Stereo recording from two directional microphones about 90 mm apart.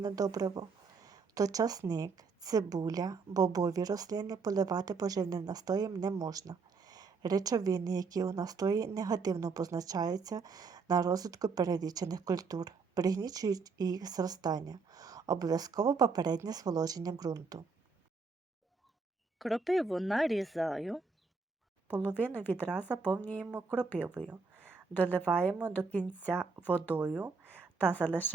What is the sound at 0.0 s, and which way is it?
Speech, 45° right (ahead or behind).